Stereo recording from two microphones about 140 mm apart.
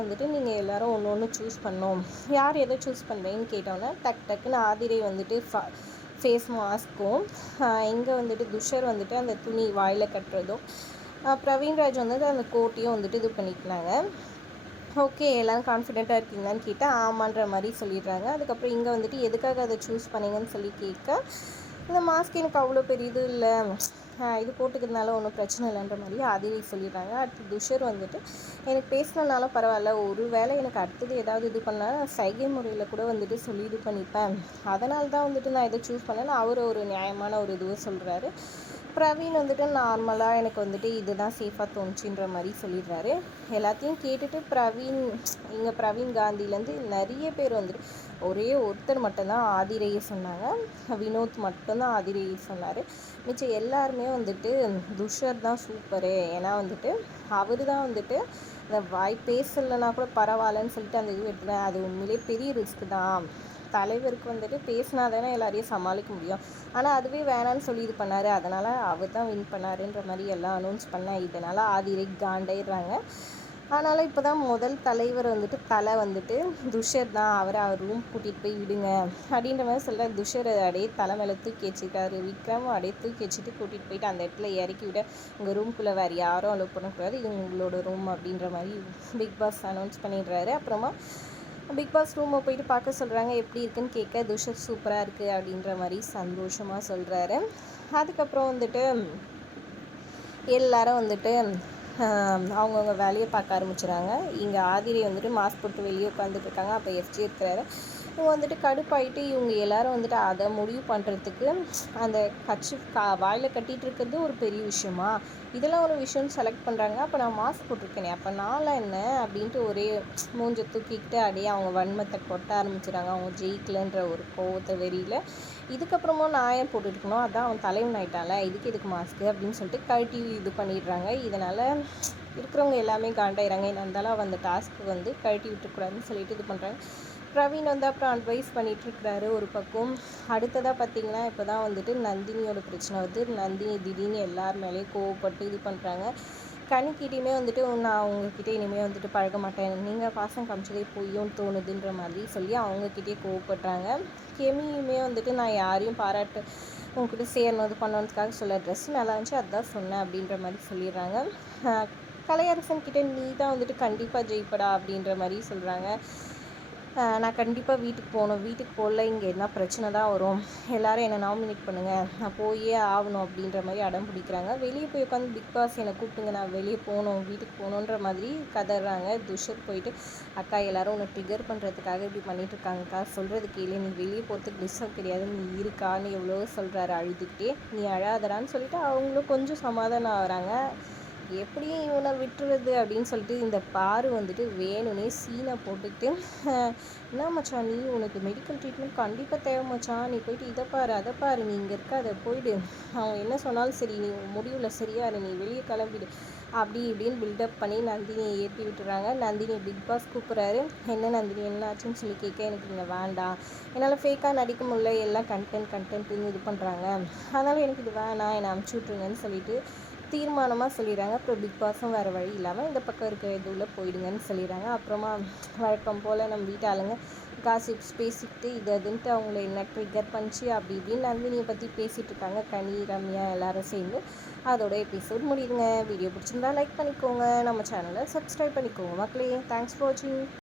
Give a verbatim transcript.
வந்துட்டு நீங்கள் எல்லோரும் ஒன்று ஒன்று சூஸ் பண்ணோம். யார் எதை சூஸ் பண்ணுறீங்கன்னு கேட்டோன்னே டக் டக்குன்னு ஆதிரை வந்துட்டு ஃப ஃபேஸ் மாஸ்க்கும் இங்கே வந்துட்டு துஷர் வந்துட்டு அந்த துணி வாயில் கட்டுறதும் பிரவீன்ராஜ் வந்துட்டு அந்த கோட்டையும் வந்துட்டு இது பண்ணிக்கினாங்க. ஓகே எல்லோரும் கான்ஃபிடெண்ட்டாக இருக்கீங்களான்னு கேட்டால் ஆமான்ற மாதிரி சொல்லிடுறாங்க. அதுக்கப்புறம் இங்கே வந்துட்டு எதுக்காக அதை சூஸ் பண்ணிங்கன்னு சொல்லி கேட்க இந்த மாஸ்க் எனக்கு அவ்வளோ பெரிய இது இல்லை, இது போட்டுக்கிறதுனால ஒன்றும் பிரச்சனை இல்லைன்ற மாதிரி ஆதிரை சொல்லிடுறாங்க. அடுத்து துஷர் வந்துட்டு எனக்கு பேசினாலும் பரவாயில்ல, ஒரு வேளை எனக்கு அடுத்தது ஏதாவது இது பண்ணால் சைகை முறையில் கூட வந்துட்டு சொல்லி இது பண்ணிப்பேன், அதனால தான் வந்துட்டு நான் இதை சூஸ் பண்ணேன்னு அவர் ஒரு நியாயமான ஒரு இதுவும் சொல்கிறாரு. பிரவீன் வந்துட்டு நார்மலாக எனக்கு வந்துட்டு இதுதான் சேஃபாக தோணுச்சுன்ற மாதிரி சொல்லிடுறாரு. எல்லாத்தையும் கேட்டுட்டு பிரவீன் இங்கே பிரவீன் காந்திலேருந்து நிறைய பேர் வந்துட்டு ஒரே ஒருத்தர் மட்டும்தான் ஆதிரையை சொன்னாங்க. வினோத் மட்டும்தான் ஆதிரையை சொன்னார். மிச்சம் எல்லாருமே வந்துட்டு துஷர் தான் சூப்பரு, ஏன்னா வந்துட்டு அவர் தான் வந்துட்டு இந்த வாய் பேசலைன்னா கூட பரவாயில்லன்னு சொல்லிட்டு அந்த இது எடுத்துக்கிறேன். அது உண்மையிலே பெரிய ரிஸ்க் தான். தலைவருக்கு வந்துட்டு பேசினா தானே எல்லாரையும் சமாளிக்க முடியும். ஆனால் அதுவே வேணான்னு சொல்லி இது பண்ணார், அதனால் அவர் தான் வின் பண்ணாருன்ற மாதிரி எல்லாம் அனௌன்ஸ் பண்ணேன். இதனால் ஆதிரை காண்டாயிடுறாங்க. ஆனாலும் இப்போ தான் முதல் தலைவர் வந்துட்டு தலை வந்துட்டு துஷர் தான், அவரை அவர் ரூம் கூட்டிகிட்டு போய் விடுங்க அப்படின்ற மாதிரி சொல்கிற துஷர் அப்படியே தலை மேலே தூக்கி வச்சுக்கிட்டாரு. விக்ரம் அப்படியே தூக்கி வச்சுட்டு கூட்டிகிட்டு போயிட்டு அந்த இடத்துல இறக்கி விட உங்கள் ரூம்குள்ளே வேறு யாரும் அலோவ் பண்ணக்கூடாது, இது உங்களோட ரூம் அப்படின்ற மாதிரி பிக் பாஸ் அனௌன்ஸ் பண்ணிடுறாரு. அப்புறமா பிக் பாஸ் ரூமை போயிட்டு பார்க்க சொல்கிறாங்க. எப்படி இருக்குன்னு கேட்க துஷர் சூப்பராக இருக்குது அப்படின்ற மாதிரி சந்தோஷமாக சொல்கிறாரு. அதுக்கப்புறம் வந்துட்டு எல்லாரும் வந்துட்டு அவங்கவுங்க வேலையை பார்க்க ஆரம்பிச்சுறாங்க. இங்கே ஆதிரை வந்துட்டு மாஸ்க் போட்டு வெளியே உட்காந்துட்டு இருக்காங்க. அப்போ எஃப்ஜி இருக்கிறாரு. இவங்க வந்துட்டு கடுப்பாயிட்டு இவங்க எல்லாரும் வந்துட்டு அதை முடிவு பண்ணுறதுக்கு அந்த கட்சி கா வாயில் கட்டிகிட்டு இருக்கிறது ஒரு பெரிய விஷயமா, இதெல்லாம் ஒரு விஷயம் செலக்ட் பண்ணுறாங்க. அப்போ நான் மாஸ்க் போட்டிருக்கேனே, அப்போ நான்லாம் என்ன அப்படின்ட்டு ஒரே மூஞ்சை தூக்கிக்கிட்டு அப்படியே அவங்க வன்மத்தை கொட்ட ஆரம்பிச்சுறாங்க. அவங்க ஜெயிக்கலன்ற ஒரு கோவத்தை வெறியில் இதுக்கப்புறமும் நான் ஏன் போட்டுருக்கணும், அதான் அவன் தலைவன் ஆகிட்டான்ல, இதுக்கு இதுக்கு மாஸ்க்கு அப்படின்னு சொல்லிட்டு கழட்டி இது பண்ணிடுறாங்க. இதனால் இருக்கிறவங்க எல்லாமே காண்டாயிறாங்க. என்ன இருந்தாலும் அவன் அந்த டாஸ்க்கு வந்து கழட்டி விட்டுக்கூடாதுன்னு சொல்லிட்டு இது பண்ணுறாங்க. பிரவீன் வந்து அப்புறம் அட்வைஸ் பண்ணிகிட்ருக்கிறாரு ஒரு பக்கம். அடுத்ததாக பார்த்திங்கன்னா இப்போ தான் வந்துட்டு நந்தினியோட பிரச்சனை வந்து நந்தினி திடீர்னு எல்லார் மேலேயும் கோவப்பட்டு இது பண்ணுறாங்க. கனிக்கிட்டையுமே வந்துட்டு நான் உங்ககிட்ட இனிமேல் வந்துட்டு பழக மாட்டேன், நீங்கள் பாசம் காமிச்சதே பொய்யோன்னு தோணுதுன்ற மாதிரி சொல்லி அவங்கக்கிட்டே கோவப்படுறாங்க. கெமியுமே வந்துட்டு நான் யாரையும் பாராட்டு உங்ககிட்ட சேரணும் இது பண்ணணுன்றதுக்காக சொல்ல, ட்ரெஸ் நல்லா இருந்துச்சு அதுதான் சொன்னேன் அப்படின்ற மாதிரி சொல்லிடுறாங்க. கலையரசன்கிட்ட நீ தான் வந்துட்டு கண்டிப்பாக ஜெயிப்படா அப்படின்ற மாதிரி சொல்கிறாங்க. நான் கண்டிப்பாக வீட்டுக்கு போகணும், வீட்டுக்கு போகல இங்கே என்ன பிரச்சனை தான் வரும், எல்லோரும் என்னை நாமினேட் பண்ணுங்கள், நான் போயே ஆகணும் அப்படின்ற மாதிரி அடம் பிடிக்கிறாங்க. வெளியே போய் உட்காந்து பிக் பாஸ் என்னை கூப்பிட்டுங்க, நான் வெளியே போகணும் வீட்டுக்கு போகணுன்ற மாதிரி கதறாங்க. துஷர் போயிட்டு அக்கா எல்லோரும் உன்னை ட்ரிகர் பண்ணுறதுக்காக இப்படி பண்ணிகிட்ருக்காங்கக்கா, சொல்கிறது கேளு, நீ வெளியே போகிறதுக்கு டிஸ்டர்ப் கிடையாது, நீ இருக்கான்னு எவ்வளோ சொல்கிறாரு அழுதுகிட்டே, நீ அழாதரான்னு சொல்லிட்டு அவங்களும் கொஞ்சம் சமாதானம் ஆகிறாங்க. எப்படியும் இவனை விட்டுறது அப்படின்னு சொல்லிட்டு இந்த பாரு வந்துட்டு வேணும்னே சீனை போட்டுக்கிட்டு என்ன மச்சான் நீ உனக்கு மெடிக்கல் ட்ரீட்மெண்ட் கண்டிப்பாக தேவை மச்சான், நீ போயிட்டு இதை பாரு அதை பாரு, நீ இங்கே இருக்க அதை போயிடு, அவங்க என்ன சொன்னாலும் சரி நீ முடிவில் சரியா நீ வெளியே கிளம்பிடு அப்படி இப்படின்னு பில்டப் பண்ணி நந்தினியை ஏற்றி விட்டுறாங்க. நந்தினி பிக் பாஸ் கூப்பிட்றாரு. என்ன நந்தினி என்ன ஆச்சுன்னு சொல்லி கேட்க எனக்கு இங்கே வேண்டாம், என்னால் ஃபேக்காக நடிக்க முடியல, எல்லாம் கண்டென்ட் கண்டென்ட்னு இது பண்ணுறாங்க, அதனால் எனக்கு இது வேணாம் என்னை அமுச்சு விட்ருங்கன்னு சொல்லிட்டு தீர்மானமாக சொல்லிடுறாங்க. அப்புறம் பிக் பாஸும் வேறு வழி இல்லாமல் இந்த பக்கம் இருக்கிற இதுவில் போயிடுங்கன்னு சொல்லிடுறாங்க. அப்புறமா வழக்கம் போல் நம்ம வீட்டாளுங்க காசிப்ஸ் பேசிக்கிட்டு இது அதுன்ட்டு அவங்கள என்ன ட்ரிகர் பண்ணிச்சு அப்படி இப்படின்னு நந்தினியை பற்றி பேசிகிட்டு இருக்காங்க. கனி ரம்யா எல்லோரும் சேர்ந்து அதோட எபிசோட் முடியுதுங்க. வீடியோ பிடிச்சிருந்தா லைக் பண்ணிக்கோங்க, நம்ம சேனலை சப்ஸ்கிரைப் பண்ணிக்கோங்க மக்களே. தேங்க்ஸ் ஃபார் வாட்சிங்.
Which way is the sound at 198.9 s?
20° left (ahead or behind).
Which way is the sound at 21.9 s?
25° left (ahead or behind).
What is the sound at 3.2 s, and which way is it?
A woman's voice, 35° left (ahead or behind).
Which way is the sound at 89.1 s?
25° left (ahead or behind).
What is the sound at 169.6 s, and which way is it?
Speech, centre (ahead or behind).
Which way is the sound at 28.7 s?
25° left (ahead or behind).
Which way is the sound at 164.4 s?
30° left (ahead or behind).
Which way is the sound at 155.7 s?
30° left (ahead or behind).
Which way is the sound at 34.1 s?
25° left (ahead or behind).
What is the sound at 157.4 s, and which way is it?
A woman's voice, 30° left (ahead or behind).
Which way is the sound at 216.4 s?
20° left (ahead or behind).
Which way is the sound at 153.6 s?
25° left (ahead or behind).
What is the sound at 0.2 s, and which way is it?
A woman's voice, 35° left (ahead or behind).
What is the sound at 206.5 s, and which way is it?
A woman's voice, 20° left (ahead or behind).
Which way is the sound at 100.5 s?
30° left (ahead or behind).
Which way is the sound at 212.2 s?
25° left (ahead or behind).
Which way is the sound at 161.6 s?
25° left (ahead or behind).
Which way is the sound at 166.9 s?
20° left (ahead or behind).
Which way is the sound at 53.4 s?
30° left (ahead or behind).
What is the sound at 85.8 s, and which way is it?
A woman's voice, 30° left (ahead or behind).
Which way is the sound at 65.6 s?
30° left (ahead or behind).